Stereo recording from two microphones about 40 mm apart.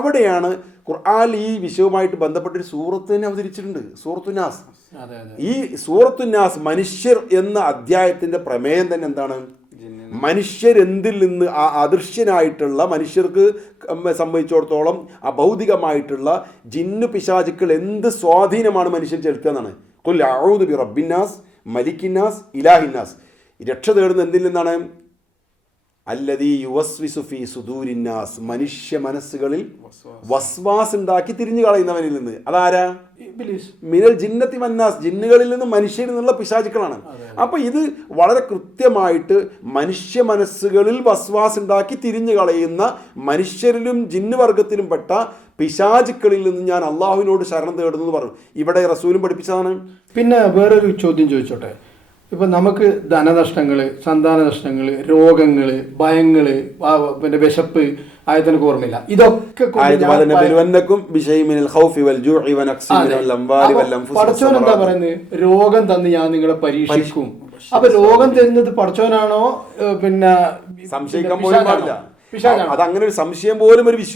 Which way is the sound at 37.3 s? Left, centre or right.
Left.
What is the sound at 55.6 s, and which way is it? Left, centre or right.
A man's voice, left.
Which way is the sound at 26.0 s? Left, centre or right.
Left.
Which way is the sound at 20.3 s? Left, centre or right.
Centre.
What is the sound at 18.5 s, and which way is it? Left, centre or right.
A man's voice, left.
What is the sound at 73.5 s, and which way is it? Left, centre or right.
A man's voice, left.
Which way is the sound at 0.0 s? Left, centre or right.
Left.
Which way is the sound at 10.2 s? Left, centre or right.
Left.